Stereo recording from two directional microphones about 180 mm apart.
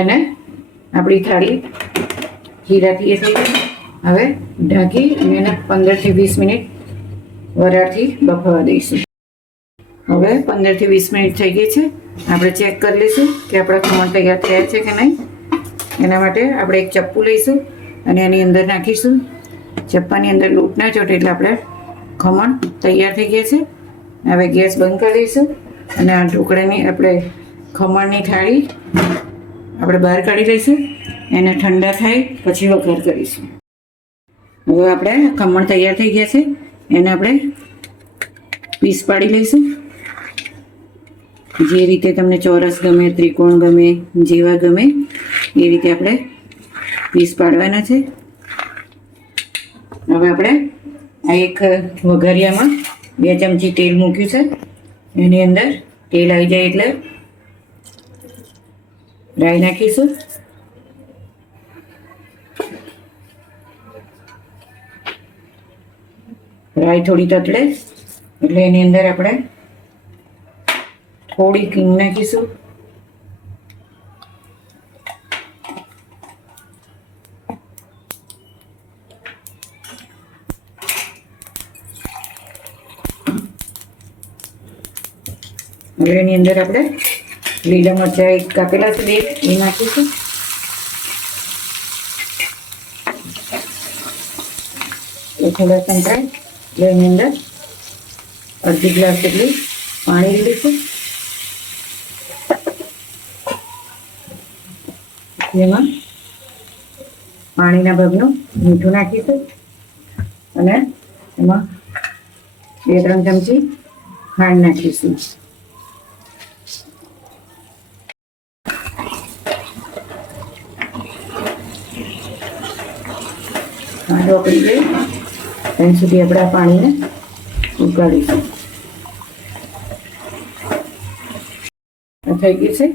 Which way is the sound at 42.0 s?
20° left (ahead or behind).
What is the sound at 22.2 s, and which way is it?
Speech, 65° left (ahead or behind).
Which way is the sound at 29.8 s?
55° left (ahead or behind).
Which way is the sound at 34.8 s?
20° left (ahead or behind).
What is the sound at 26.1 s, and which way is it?
Speech, 60° left (ahead or behind).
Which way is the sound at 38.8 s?
20° left (ahead or behind).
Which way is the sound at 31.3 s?
25° left (ahead or behind).